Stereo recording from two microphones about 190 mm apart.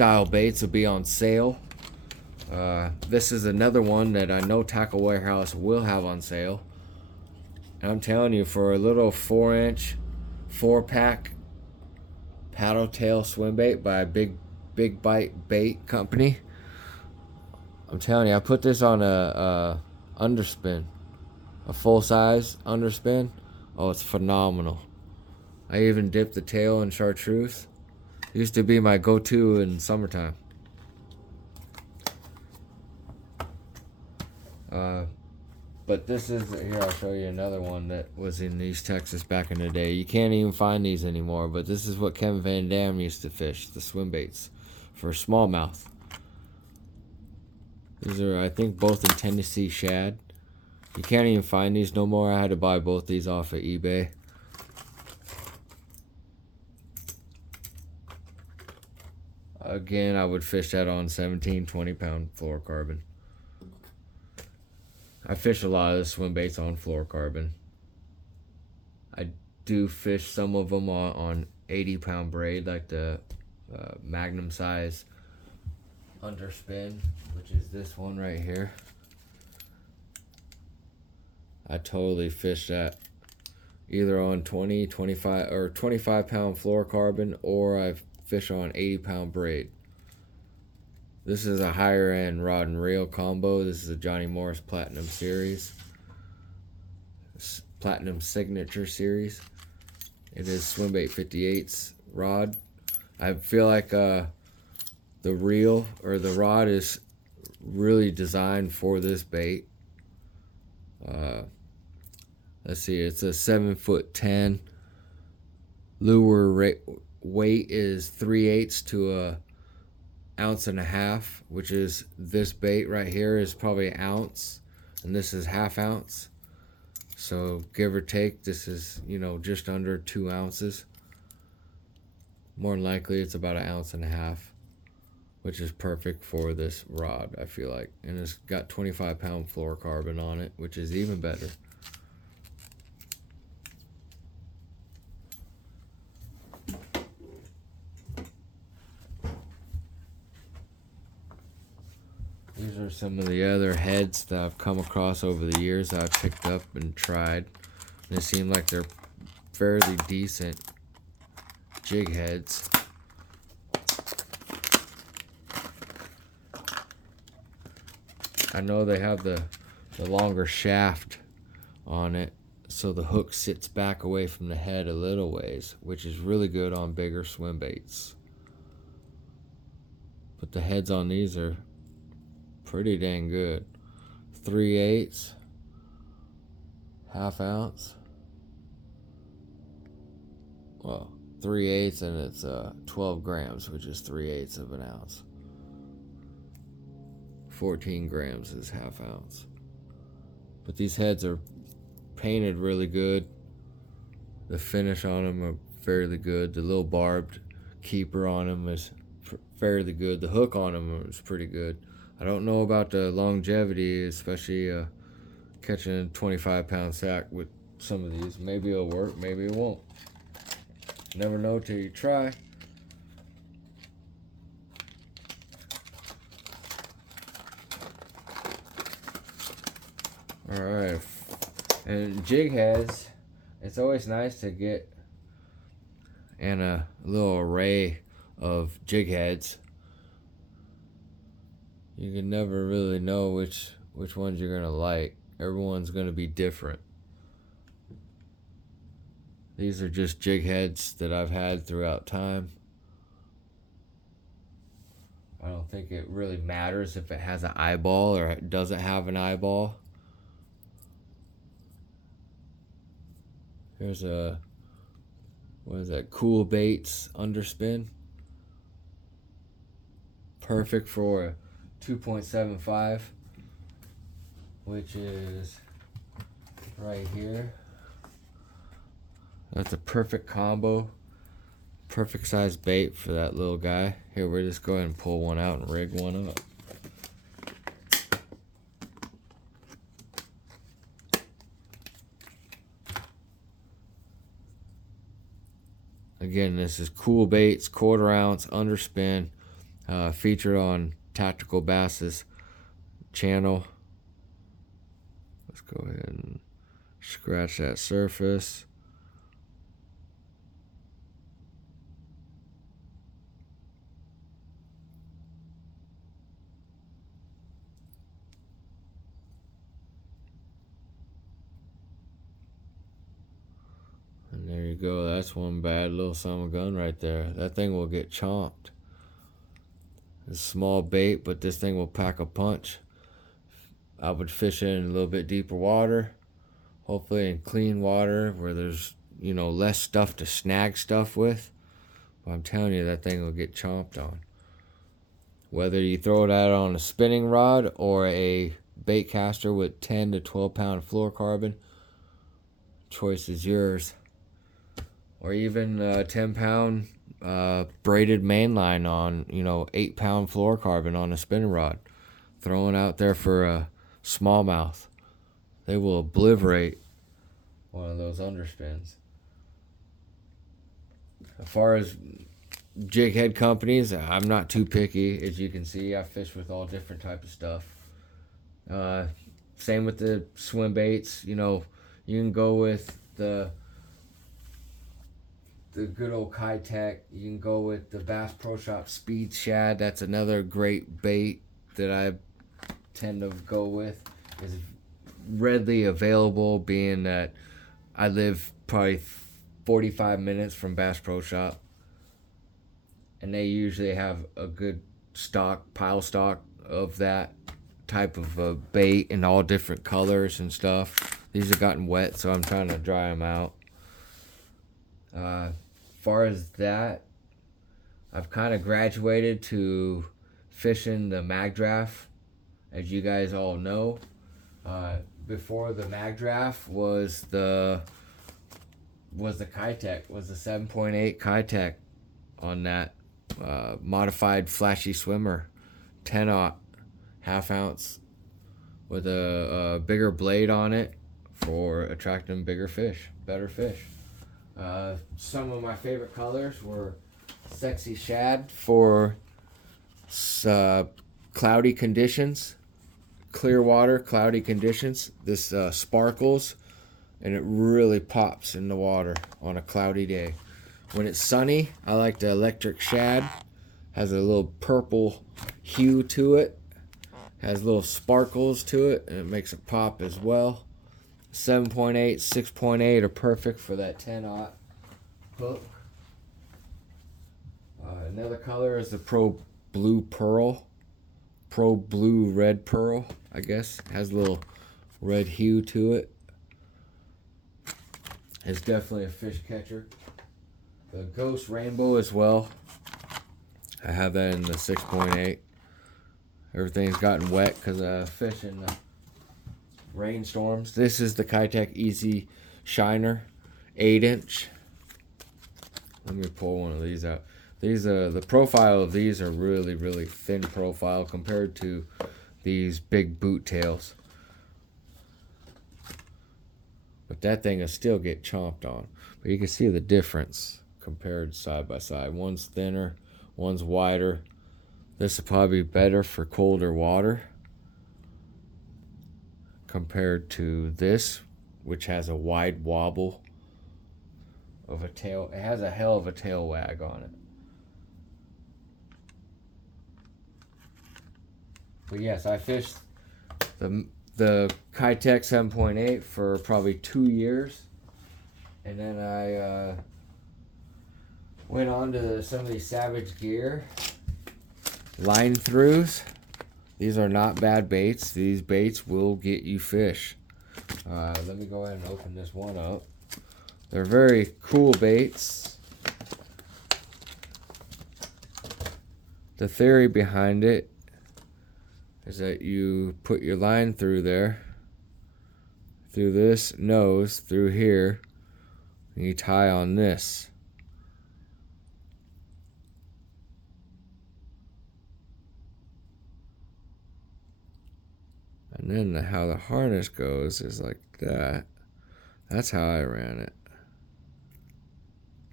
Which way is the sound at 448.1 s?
40° right (ahead or behind).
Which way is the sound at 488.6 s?
70° right (ahead or behind).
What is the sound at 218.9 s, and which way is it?
Speech, 60° right (ahead or behind).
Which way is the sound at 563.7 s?
75° right (ahead or behind).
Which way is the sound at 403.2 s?
65° right (ahead or behind).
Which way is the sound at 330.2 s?
40° right (ahead or behind).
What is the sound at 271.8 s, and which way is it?
Speech, 45° right (ahead or behind).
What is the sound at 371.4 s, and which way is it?
Speech, 60° right (ahead or behind).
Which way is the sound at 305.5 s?
45° right (ahead or behind).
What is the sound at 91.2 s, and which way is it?
Speech, 50° right (ahead or behind).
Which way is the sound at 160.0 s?
55° right (ahead or behind).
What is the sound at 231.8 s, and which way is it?
Speech, 65° right (ahead or behind).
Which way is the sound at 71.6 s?
55° right (ahead or behind).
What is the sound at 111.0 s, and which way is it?
Speech, 55° right (ahead or behind).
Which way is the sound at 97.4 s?
55° right (ahead or behind).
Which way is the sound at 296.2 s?
45° right (ahead or behind).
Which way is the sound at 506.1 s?
60° right (ahead or behind).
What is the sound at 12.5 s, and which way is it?
Speech, 40° right (ahead or behind).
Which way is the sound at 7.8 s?
45° right (ahead or behind).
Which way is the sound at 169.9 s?
35° right (ahead or behind).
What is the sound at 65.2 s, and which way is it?
Speech, 60° right (ahead or behind).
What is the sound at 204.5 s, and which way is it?
Speech, 55° right (ahead or behind).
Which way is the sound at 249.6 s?
60° right (ahead or behind).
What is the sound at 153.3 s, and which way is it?
Speech, 65° right (ahead or behind).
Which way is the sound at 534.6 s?
50° right (ahead or behind).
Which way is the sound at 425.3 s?
60° right (ahead or behind).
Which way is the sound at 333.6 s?
35° right (ahead or behind).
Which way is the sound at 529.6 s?
50° right (ahead or behind).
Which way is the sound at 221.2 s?
55° right (ahead or behind).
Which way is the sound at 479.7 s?
40° right (ahead or behind).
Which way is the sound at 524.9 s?
45° right (ahead or behind).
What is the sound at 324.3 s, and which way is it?
Speech, 40° right (ahead or behind).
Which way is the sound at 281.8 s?
45° right (ahead or behind).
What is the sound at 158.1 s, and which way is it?
Speech, 60° right (ahead or behind).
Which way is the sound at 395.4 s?
65° right (ahead or behind).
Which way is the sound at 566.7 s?
25° right (ahead or behind).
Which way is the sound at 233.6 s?
45° right (ahead or behind).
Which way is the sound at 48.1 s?
35° right (ahead or behind).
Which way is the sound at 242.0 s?
30° right (ahead or behind).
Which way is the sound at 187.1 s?
25° right (ahead or behind).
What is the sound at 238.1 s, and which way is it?
Speech, 45° right (ahead or behind).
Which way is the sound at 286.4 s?
5° right (ahead or behind).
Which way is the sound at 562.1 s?
35° right (ahead or behind).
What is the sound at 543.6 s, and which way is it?
Speech, 60° right (ahead or behind).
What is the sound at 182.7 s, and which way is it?
Speech, 35° right (ahead or behind).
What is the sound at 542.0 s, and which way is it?
Speech, 35° right (ahead or behind).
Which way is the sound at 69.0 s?
60° right (ahead or behind).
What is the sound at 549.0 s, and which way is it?
Speech, 55° right (ahead or behind).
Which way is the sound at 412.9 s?
45° right (ahead or behind).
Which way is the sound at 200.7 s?
30° right (ahead or behind).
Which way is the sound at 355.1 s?
65° right (ahead or behind).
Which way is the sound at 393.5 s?
50° right (ahead or behind).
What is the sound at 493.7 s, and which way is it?
Speech, 50° right (ahead or behind).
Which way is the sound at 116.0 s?
60° right (ahead or behind).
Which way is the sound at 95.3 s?
55° right (ahead or behind).